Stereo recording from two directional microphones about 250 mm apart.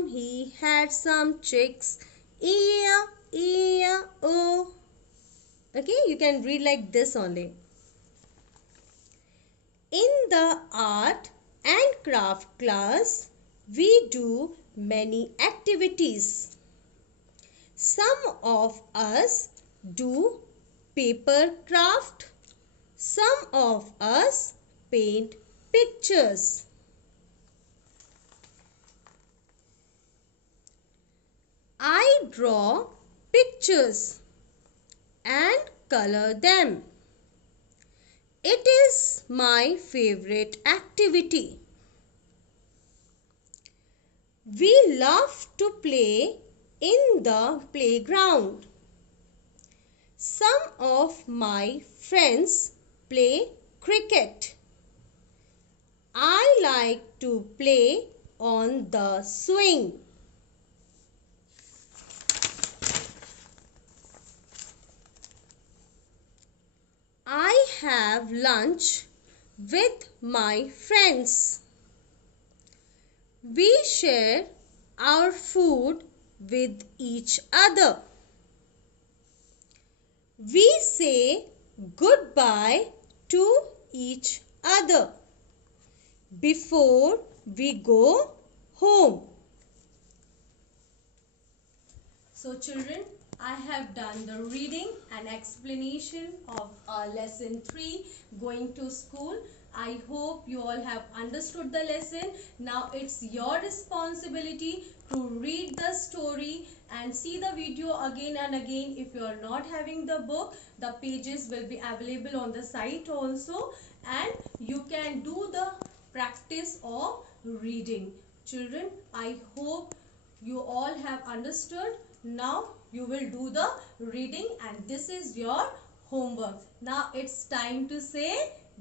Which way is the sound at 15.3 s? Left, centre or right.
Left.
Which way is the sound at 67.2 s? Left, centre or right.
Left.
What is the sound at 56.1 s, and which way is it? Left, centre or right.
A woman's voice, left.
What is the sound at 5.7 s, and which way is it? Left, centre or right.
Speech, left.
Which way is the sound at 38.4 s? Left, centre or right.
Left.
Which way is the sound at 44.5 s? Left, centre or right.
Left.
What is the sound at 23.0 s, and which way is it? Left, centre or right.
A woman's voice, left.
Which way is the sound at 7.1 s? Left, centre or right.
Left.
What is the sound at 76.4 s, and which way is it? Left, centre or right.
Speech, left.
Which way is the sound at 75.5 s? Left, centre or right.
Left.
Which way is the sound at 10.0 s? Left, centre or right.
Left.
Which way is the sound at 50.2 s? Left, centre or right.
Left.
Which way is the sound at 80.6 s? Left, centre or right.
Left.